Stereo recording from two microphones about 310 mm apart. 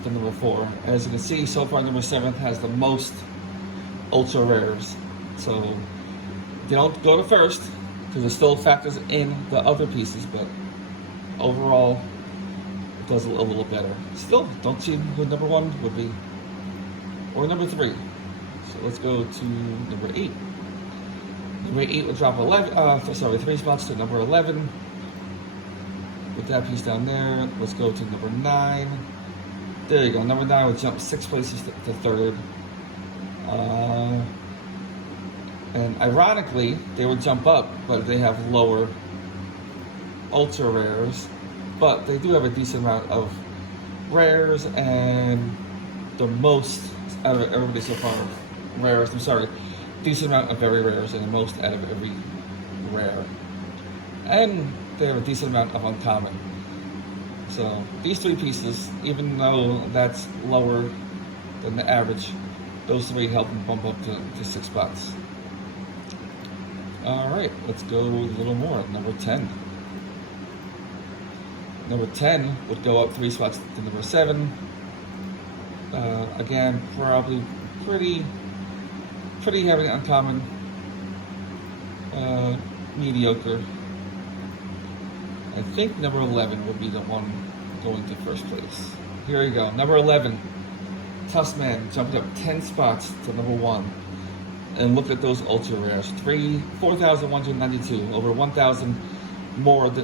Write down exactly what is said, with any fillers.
The number four. As you can see, so far number seven has the most ultra rares. So they don't go to first because it still factors in the other pieces, but overall it does a little better. Still, don't see who number one would be or number three. So let's go to number eight. Number eight will drop eleven. Uh, sorry, three spots to number eleven. Put that piece down there. Let's go to number nine. There you go. Number nine will jump six places to, to third. Uh, and ironically, they would jump up, but they have lower ultra rares. But they do have a decent amount of rares, and the most out of everybody so far. Rares. I'm sorry. Decent amount of very rares, and the most out of every rare. And they have a decent amount of uncommon. So these three pieces, even though that's lower than the average, those three help them bump up to, to six spots. Alright, let's go a little more. Number ten. Number ten would go up three spots to number seven. Uh, again, probably pretty pretty heavy uncommon. Uh, mediocre. I think number eleven will be the one going to first place. Here we go. Number eleven. Tuskman jumped up ten spots to number one. And look at those ultra rares. Three, four thousand one hundred ninety-two. Over one thousand more than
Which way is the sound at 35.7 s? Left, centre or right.
Centre.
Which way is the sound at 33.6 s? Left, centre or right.
Centre.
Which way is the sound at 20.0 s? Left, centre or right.
Centre.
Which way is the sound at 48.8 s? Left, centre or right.
Right.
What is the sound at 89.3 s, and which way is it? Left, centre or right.
Speech, right.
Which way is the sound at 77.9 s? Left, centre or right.
Centre.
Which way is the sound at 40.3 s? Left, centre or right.
Centre.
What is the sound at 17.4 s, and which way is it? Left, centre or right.
Speech, centre.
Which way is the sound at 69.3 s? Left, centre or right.
Centre.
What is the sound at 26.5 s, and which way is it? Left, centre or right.
A man's voice, centre.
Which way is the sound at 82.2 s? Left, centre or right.
Centre.